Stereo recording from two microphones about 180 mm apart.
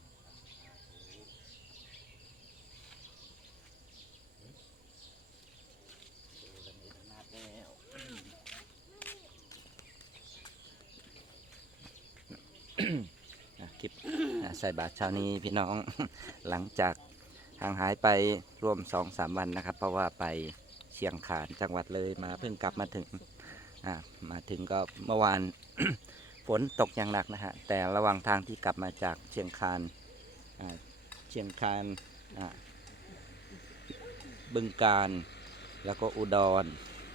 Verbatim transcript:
ดูกันดีขนาดแล้วคลิปใส่บาตรเช้านี้พี่น้องหลังจากห่างหายไปรวม สองถึงสาม วันนะครับเพราะว่าไปเชียงคานจังหวัดเลยมาเพิ่งกลับมาถึงมาถึงก็เมื่อวาน ฝนตกอย่างหนักนะฮะแต่ระหว่างทางที่กลับมาจากเชียงคานเชียงคานบึงกาฬแล้วก็อุดร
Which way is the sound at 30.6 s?
40° right (ahead or behind).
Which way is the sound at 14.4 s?
20° right (ahead or behind).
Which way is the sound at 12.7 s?
30° right (ahead or behind).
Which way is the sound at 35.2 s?
70° left (ahead or behind).